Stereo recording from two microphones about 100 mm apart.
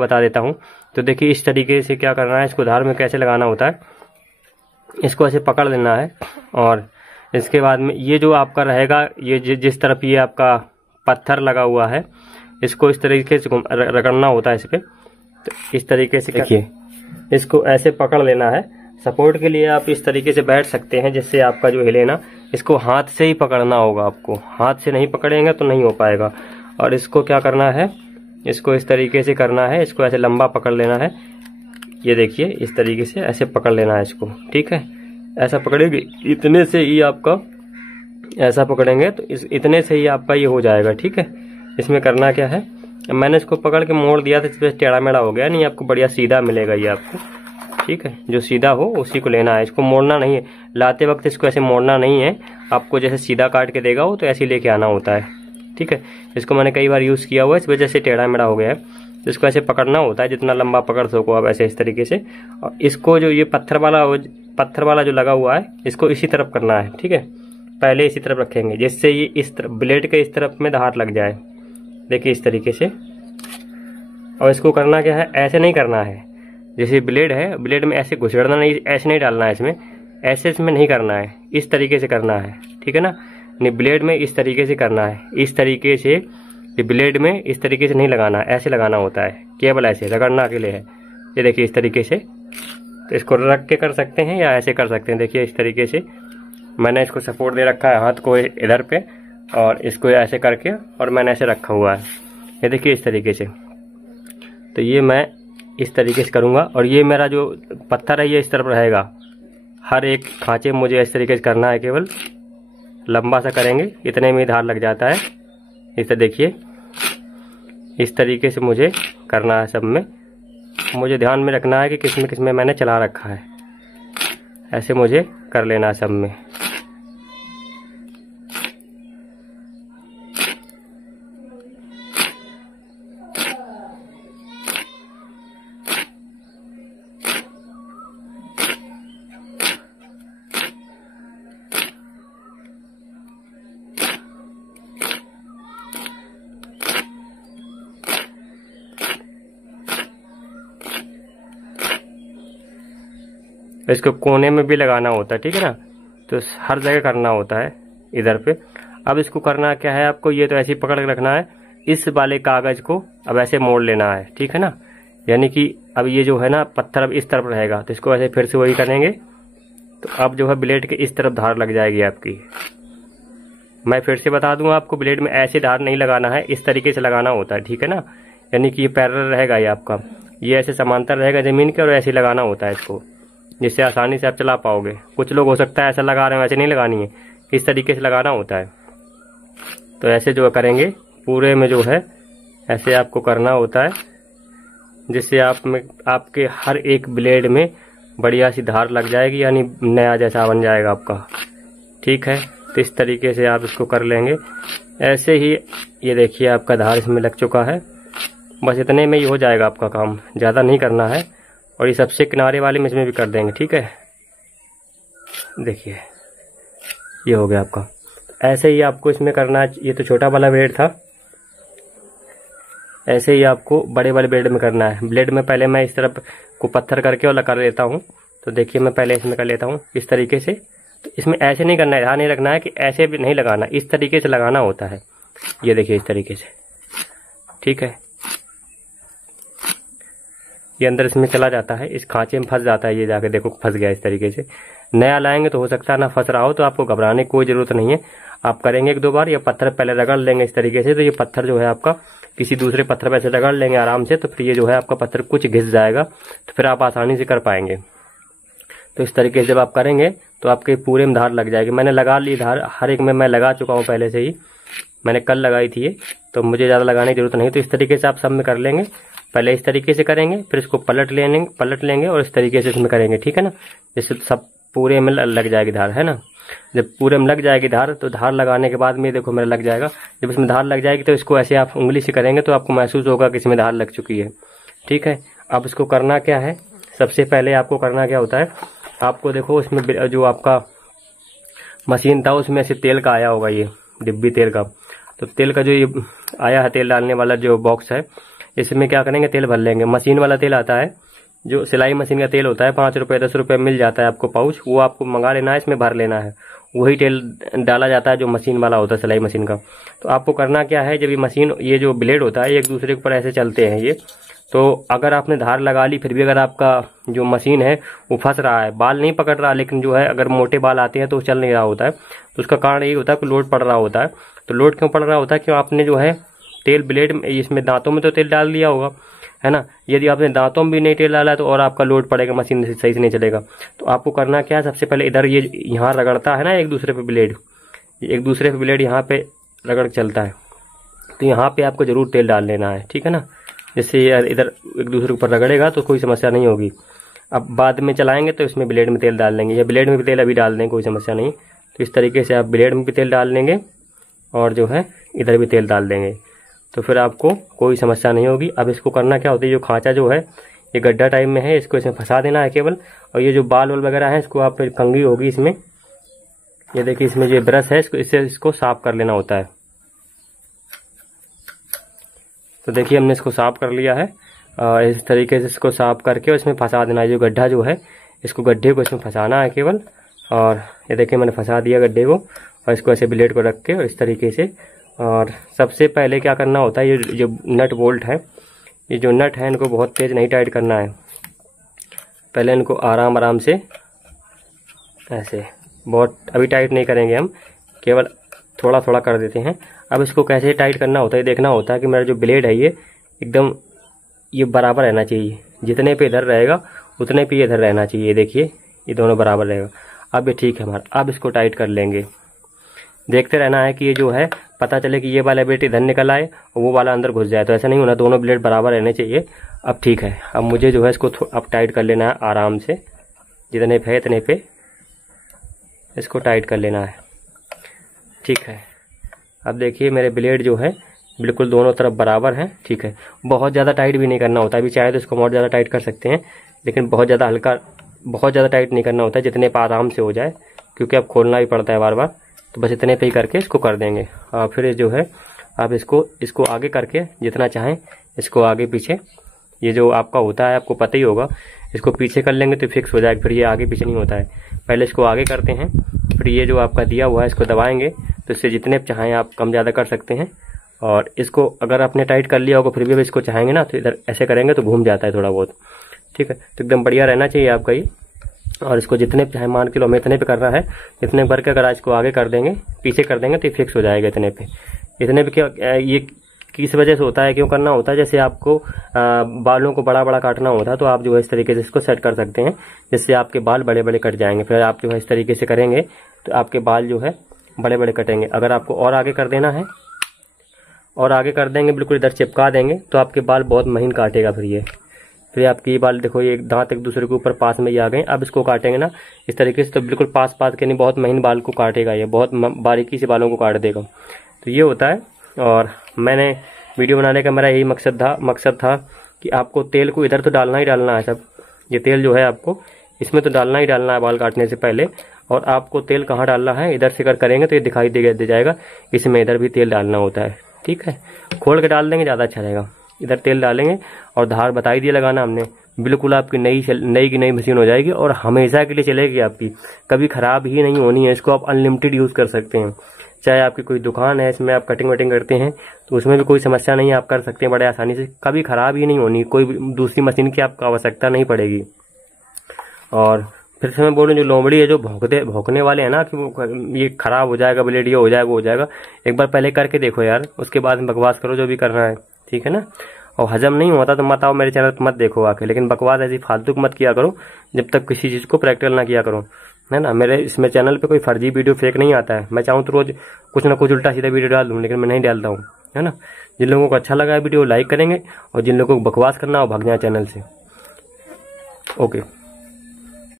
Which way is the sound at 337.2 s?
15° right (ahead or behind).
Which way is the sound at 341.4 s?
10° right (ahead or behind).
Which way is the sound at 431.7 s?
15° right (ahead or behind).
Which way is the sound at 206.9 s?
15° right (ahead or behind).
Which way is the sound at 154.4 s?
15° right (ahead or behind).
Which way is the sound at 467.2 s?
20° right (ahead or behind).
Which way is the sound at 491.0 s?
20° right (ahead or behind).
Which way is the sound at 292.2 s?
15° right (ahead or behind).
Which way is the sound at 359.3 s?
15° right (ahead or behind).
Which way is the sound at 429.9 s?
10° right (ahead or behind).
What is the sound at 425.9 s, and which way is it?
Speech, 10° right (ahead or behind).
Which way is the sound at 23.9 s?
10° right (ahead or behind).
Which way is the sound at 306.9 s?
5° right (ahead or behind).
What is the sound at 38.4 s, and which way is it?
Speech, 5° right (ahead or behind).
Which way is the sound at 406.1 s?
15° right (ahead or behind).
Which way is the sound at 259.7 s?
10° right (ahead or behind).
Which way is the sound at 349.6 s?
5° right (ahead or behind).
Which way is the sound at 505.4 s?
35° right (ahead or behind).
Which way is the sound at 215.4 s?
15° right (ahead or behind).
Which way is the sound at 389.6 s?
Centre (ahead or behind).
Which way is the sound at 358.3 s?
15° right (ahead or behind).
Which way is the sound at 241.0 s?
15° right (ahead or behind).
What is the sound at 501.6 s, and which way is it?
A man's voice, 15° right (ahead or behind).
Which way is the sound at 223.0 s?
20° right (ahead or behind).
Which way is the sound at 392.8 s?
5° right (ahead or behind).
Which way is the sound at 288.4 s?
20° right (ahead or behind).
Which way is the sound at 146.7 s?
15° right (ahead or behind).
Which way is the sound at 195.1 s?
15° right (ahead or behind).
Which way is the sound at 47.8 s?
15° right (ahead or behind).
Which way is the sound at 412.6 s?
15° right (ahead or behind).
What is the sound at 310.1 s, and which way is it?
Speech, 5° right (ahead or behind).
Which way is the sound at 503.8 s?
20° right (ahead or behind).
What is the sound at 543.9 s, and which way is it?
Speech, 30° right (ahead or behind).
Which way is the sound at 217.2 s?
20° right (ahead or behind).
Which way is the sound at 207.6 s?
15° right (ahead or behind).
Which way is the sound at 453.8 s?
20° right (ahead or behind).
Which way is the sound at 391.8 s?
10° right (ahead or behind).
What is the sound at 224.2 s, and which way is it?
A man's voice, 20° right (ahead or behind).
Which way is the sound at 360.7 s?
5° right (ahead or behind).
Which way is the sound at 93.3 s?
Centre (ahead or behind).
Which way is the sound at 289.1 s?
20° right (ahead or behind).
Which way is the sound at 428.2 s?
10° right (ahead or behind).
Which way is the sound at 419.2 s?
20° right (ahead or behind).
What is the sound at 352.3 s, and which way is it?
Speech, centre (ahead or behind).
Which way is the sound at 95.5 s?
15° right (ahead or behind).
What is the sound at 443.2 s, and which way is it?
Speech, centre (ahead or behind).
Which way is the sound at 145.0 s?
15° right (ahead or behind).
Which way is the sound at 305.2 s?
15° right (ahead or behind).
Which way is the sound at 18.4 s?
15° right (ahead or behind).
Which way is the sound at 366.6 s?
25° right (ahead or behind).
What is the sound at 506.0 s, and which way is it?
A man's voice, 20° right (ahead or behind).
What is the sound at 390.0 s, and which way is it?
A man's voice, 15° right (ahead or behind).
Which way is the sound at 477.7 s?
25° right (ahead or behind).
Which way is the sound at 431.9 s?
5° right (ahead or behind).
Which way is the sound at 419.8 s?
15° right (ahead or behind).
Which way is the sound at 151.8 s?
15° right (ahead or behind).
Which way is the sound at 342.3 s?
5° right (ahead or behind).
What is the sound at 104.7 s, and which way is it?
Speech, 10° right (ahead or behind).